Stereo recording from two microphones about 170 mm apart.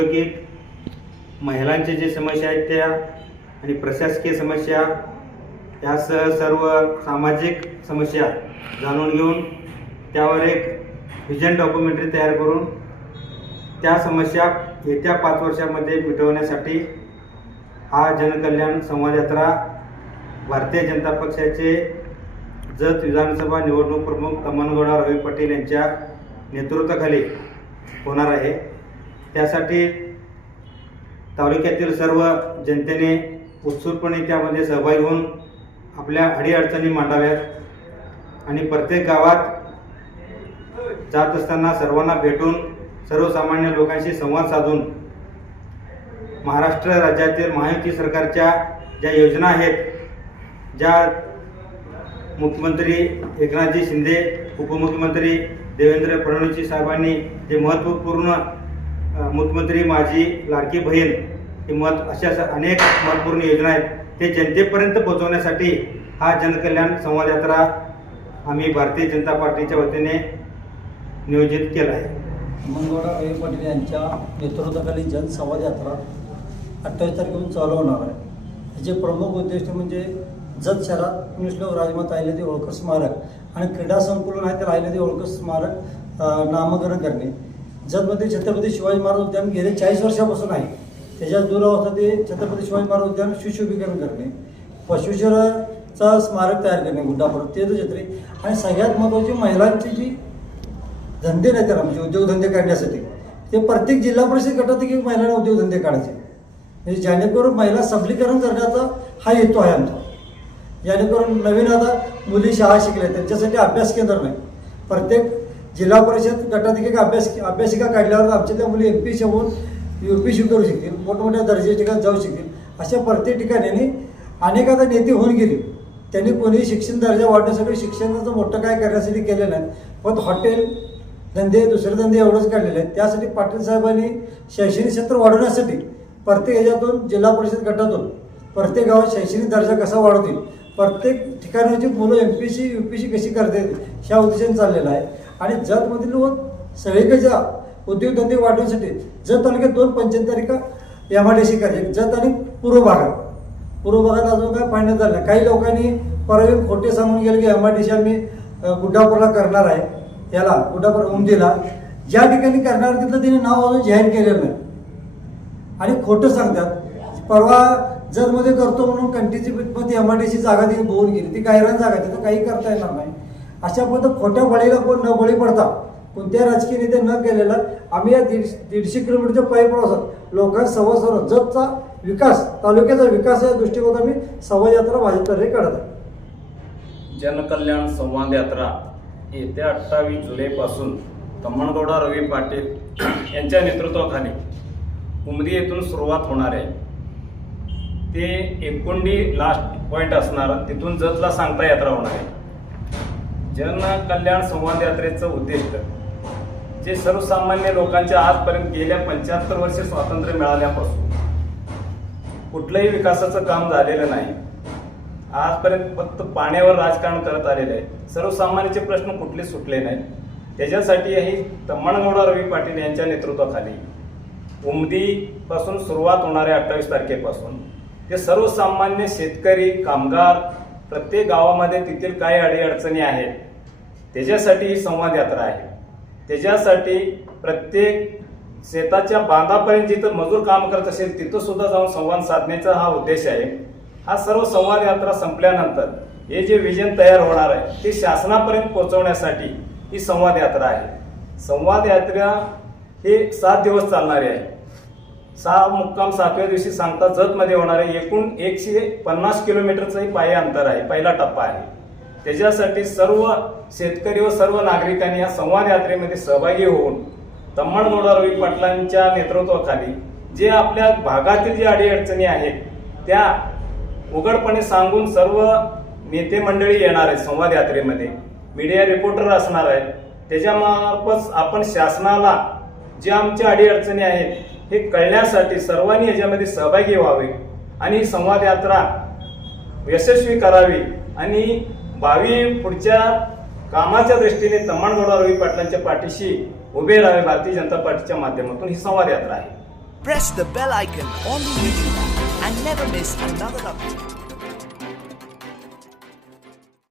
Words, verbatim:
महिलांचे जे समस्या आहेत त्या आणि प्रशासकीय समस्या यासह सर्व सामाजिक समस्या जाणून घेऊन त्यावर एक व्हिजन डॉक्युमेंटरी तयार करून त्या समस्या येत्या पाच वर्षांमध्ये मिटवण्यासाठी हा जनकल्याण संवाद यात्रा भारतीय जनता पक्षाचे जत विधानसभा निवडणूक प्रमुख तमनगौडा रवी पाटील यांच्या नेतृत्वाखाली होणार आहे। त्यासाठी तालुक्यातील सर्व जनतेने उत्सुकपणे त्यामध्ये सहभागी होऊन आपल्या अडीअडचणी मांडाव्यात आणि प्रत्येक गावात जात असताना सर्वांना भेटून सर्वसामान्य लोकांशी संवाद साधून महाराष्ट्र राज्यातील महायुती सरकारच्या ज्या योजना आहेत, ज्या मुख्यमंत्री एकनाथजी शिंदे, उपमुख्यमंत्री देवेंद्र फडणवीस साहेबांनी जे महत्त्वपूर्ण मुख्यमंत्री माझी लाडकी बहीण ही महत्व अशा अनेक महत्त्वपूर्ण योजना आहेत ते जनतेपर्यंत पोहोचवण्यासाठी हा जनकल्याण संवाद यात्रा आम्ही भारतीय जनता पार्टीच्या वतीने नियोजित केला आहे। तमनगौडा रवी पाटील यांच्या नेतृत्वाखाली जनसंवाद यात्रा अठ्ठावीस तारखेपासून चालू होणार आहे। याचे प्रमुख उद्दिष्ट म्हणजे जत शहरात पुण्यश्लोक राजमाता अहिल्यादेवी होळकर स्मारक आणि क्रीडा संकुलन आहे त्याला अहिल्यादेवी होळकर स्मारक नामकरण करणे। जतमध्ये छत्रपती शिवाजी महाराज उद्यान गेले चाळीस वर्षापासून आहे, त्याच्या दुरावस्था ते छत्रपती शिवाजी महाराज उद्यान सुशोभीकरण करणे, पशुशराचा स्मारक तयार करणे गुड्डापूर तीर्थक्षेत्री आणि सगळ्यात महत्त्वाची महिलांची जी धंदे नाही त्याला म्हणजे उद्योगधंदे काढण्यासाठी ते प्रत्येक जिल्हा परिषद गटात एक महिलांना उद्योगधंदे काढायचे म्हणजे जेणेकरून महिला सबलीकरण करण्याचा हा हेतू आहे आमचा। जेणेकरून नवीन आता मुली शाळा शिकल्या त्यांच्यासाठी अभ्यास केंद्र नाही, प्रत्येक जिल्हा परिषद गटात एक अभ्यास अभ्यासिका काढल्यावर आमच्यातल्या मुली एम पी सी होऊन यू पी सी करू शकतील, मोठमोठ्या दर्जाच्या ठिकाणी जाऊ शकतील। अशा प्रत्येक ठिकाणी अनेक आता नेते होऊन गेली, त्यांनी कोणी शिक्षण दर्जा वाढवण्यासाठी शिक्षणाचं मोठं काय करण्यासाठी केलं नाही, पण हॉटेल धंदे दुसरे धंदे एवढंच काढलेले आहेत। त्यासाठी पाटील साहेबांनी शैक्षणिक क्षेत्र वाढवण्यासाठी प्रत्येक ह्याच्यातून जिल्हा परिषद गटातून प्रत्येक गावात शैक्षणिक दर्जा कसा वाढवतील, प्रत्येक ठिकाणाची मुलं M P C U P C कशी करतील ह्या उद्देशाने चाललेलं आहे। आणि जतमधील व सगळीकडच्या उद्योगधंदे वाढवण्यासाठी जत तालुक्यात दोन पंचायत तारिका एम आय डी सी करायचे, जत आणि पूर्व भागात पूर्व भागात अजून काय फायनल झालं नाही। काही लोकांनी परवा खोटे सांगून गेले की एम आय डी सी आम्ही गुड्डापूरला करणार आहे, याला गुड्डापूर उमदीला ज्या ठिकाणी करणार तिथलं त्यांनी नाव अजून जाहीर केलेलं नाही। आणि खोटं सांगतात. परवा जतमध्ये करतो म्हणून कंटीची ती एम आय डी सी जागा ती होऊन गेली, ती गायरान जागा तिथं काही करता येणार नाही. अशा पद्धत खोट्या बळीला कोण न बळी पडता, कोणत्या राजकीय नेते न केलेला आम्ही या दीड दीडशे किलोमीटरच्या पायी प्रवासात लोकांना सव्वा सर्व जतचा विकास, तालुक्याचा विकास या दृष्टिकोनात आम्ही संवाद यात्रा भाजपतर्फे काढत आहे. जनकल्याण संवाद यात्रा येत्या अठ्ठावीस जुलैपासून तम्मणगौडा रवी पाटील यांच्या नेतृत्वाखाली उमदी येथून सुरुवात होणार आहे. ते एकोंडी लास्ट पॉईंट असणार, तिथून जतला सांगता यात्रा होणार आहे. जनकल्याण संवाद यात्रेचं उद्दिष्ट जे सर्वसामान्य लोकांच्या आजपर्यंत गेल्या पंच्याहत्तर वर्ष स्वातंत्र्य मिळाल्यापासून कुठलंही विकासाचं काम झालेलं नाही. आजपर्यंत फक्त पाण्यावर राजकारण करत आलेलं आहे. सर्वसामान्यांचे प्रश्न कुठले सुटले नाहीत. त्याच्यासाठी ही तम्मणगौडा रवी पाटील यांच्या नेतृत्वाखाली उमदीपासून सुरुवात होणार आहे. अठ्ठावीस तारखेपासून ते सर्वसामान्य शेतकरी, कामगार, प्रत्येक गावामध्ये तिथील काही अडीअडचणी आहेत त्याच्यासाठी ही संवाद यात्रा आहे. त्याच्यासाठी प्रत्येक शेताच्या बांधापर्यंत जिथं मजूर काम करत असेल तिथं सुद्धा जाऊन संवाद साधण्याचा हा उद्देश आहे. हा सर्व संवाद यात्रा संपल्यानंतर हे जे विजन तयार होणार आहे ते शासनापर्यंत पोहोचवण्यासाठी ही संवाद यात्रा आहे. संवाद यात्रा हे सात दिवस चालणारे आहे. सहा मुक्काम सातव्या दिवशी सांगता जतमध्ये होणार आहे. एकूण एकशे पन्नास किलोमीटरचंही पायी अंतर आहे, पहिला टप्पा आहे. त्याच्यासाठी सर्व शेतकरी व सर्व नागरिकांनी या संवाद यात्रेमध्ये सहभागी होऊन तम्मणगौडा रवी पाटलांच्या नेतृत्वाखाली जे आपल्या भागातील जे अडीअडचणी आहेत त्या उघडपणे सांगून सर्व नेते मंडळी येणार आहेत. संवाद यात्रेमध्ये मीडिया रिपोर्टर असणार आहेत. त्याच्यामार्फत आपण शासनाला जे आमच्या अडीअडचणी आहेत हे कळण्यासाठी सर्वांनी याच्यामध्ये सहभागी व्हावे आणि संवाद यात्रा यशस्वी करावी आणि भावी पुढच्या कामाच्या दृष्टीने तम्मणगौडा रवी पाटलांच्या पाठीशी उभे राहावे भारतीय जनता पार्टीच्या माध्यमातून ही संवाद यात्रा आहे. Press the bell icon on the YouTube and never miss another update.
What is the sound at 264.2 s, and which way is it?
A man's voice, 15° right (ahead or behind).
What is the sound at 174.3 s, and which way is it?
A man's voice, centre (ahead or behind).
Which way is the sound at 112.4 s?
Centre (ahead or behind).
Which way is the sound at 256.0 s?
15° right (ahead or behind).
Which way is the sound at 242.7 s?
15° right (ahead or behind).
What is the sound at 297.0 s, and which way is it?
A man's voice, 15° right (ahead or behind).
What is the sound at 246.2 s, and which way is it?
A man's voice, 15° right (ahead or behind).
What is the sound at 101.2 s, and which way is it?
A man's voice, 5° left (ahead or behind).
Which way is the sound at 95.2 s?
Centre (ahead or behind).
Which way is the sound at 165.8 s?
Centre (ahead or behind).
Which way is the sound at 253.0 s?
15° right (ahead or behind).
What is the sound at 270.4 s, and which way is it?
A man's voice, 15° right (ahead or behind).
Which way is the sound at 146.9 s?
Centre (ahead or behind).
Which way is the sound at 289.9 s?
15° right (ahead or behind).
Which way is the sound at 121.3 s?
Centre (ahead or behind).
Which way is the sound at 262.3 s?
15° right (ahead or behind).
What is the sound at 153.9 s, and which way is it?
A man's voice, 5° left (ahead or behind).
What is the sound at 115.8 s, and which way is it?
A man's voice, centre (ahead or behind).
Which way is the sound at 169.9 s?
Centre (ahead or behind).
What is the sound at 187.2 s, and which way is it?
A man's voice, 15° right (ahead or behind).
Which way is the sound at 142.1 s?
Centre (ahead or behind).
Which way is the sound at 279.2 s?
15° right (ahead or behind).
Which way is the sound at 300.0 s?
Centre (ahead or behind).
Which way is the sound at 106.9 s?
Centre (ahead or behind).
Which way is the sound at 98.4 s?
Centre (ahead or behind).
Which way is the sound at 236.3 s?
15° right (ahead or behind).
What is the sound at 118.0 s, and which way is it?
A man's voice, centre (ahead or behind).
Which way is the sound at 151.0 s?
Centre (ahead or behind).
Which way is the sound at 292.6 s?
15° right (ahead or behind).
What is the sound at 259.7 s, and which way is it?
A man's voice, 15° right (ahead or behind).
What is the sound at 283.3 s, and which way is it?
A man's voice, 15° right (ahead or behind).